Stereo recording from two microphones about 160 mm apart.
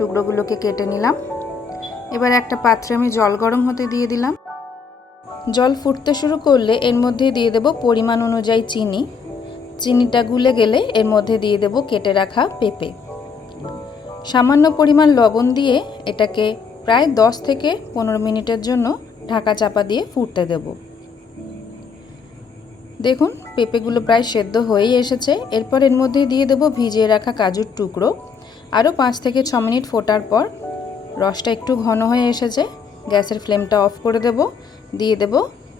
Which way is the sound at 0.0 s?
15° left (ahead or behind).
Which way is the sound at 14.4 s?
25° left (ahead or behind).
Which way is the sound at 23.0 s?
25° left (ahead or behind).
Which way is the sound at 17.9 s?
20° left (ahead or behind).